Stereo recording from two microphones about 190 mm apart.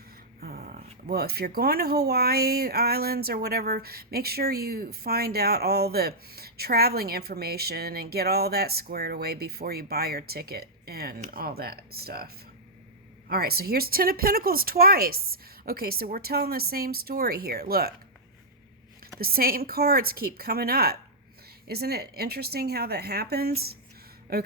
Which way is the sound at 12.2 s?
55° right (ahead or behind).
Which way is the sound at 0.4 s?
50° right (ahead or behind).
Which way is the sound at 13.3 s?
55° right (ahead or behind).